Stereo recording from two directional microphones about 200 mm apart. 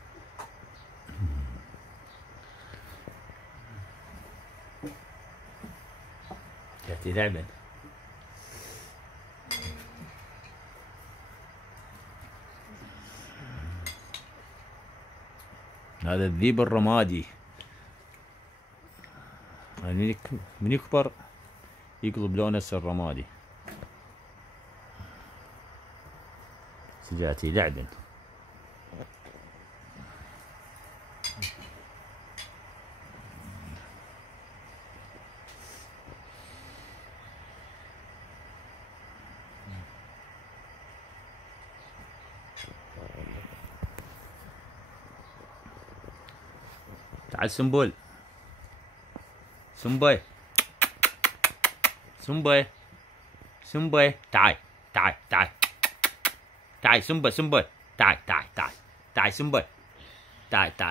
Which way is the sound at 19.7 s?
15° left (ahead or behind).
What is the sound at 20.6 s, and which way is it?
Speech, 10° left (ahead or behind).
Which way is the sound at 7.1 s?
5° left (ahead or behind).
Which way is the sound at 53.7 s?
10° left (ahead or behind).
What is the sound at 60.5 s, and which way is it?
Speech, 15° left (ahead or behind).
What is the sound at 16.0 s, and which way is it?
Speech, 5° left (ahead or behind).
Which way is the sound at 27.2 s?
15° right (ahead or behind).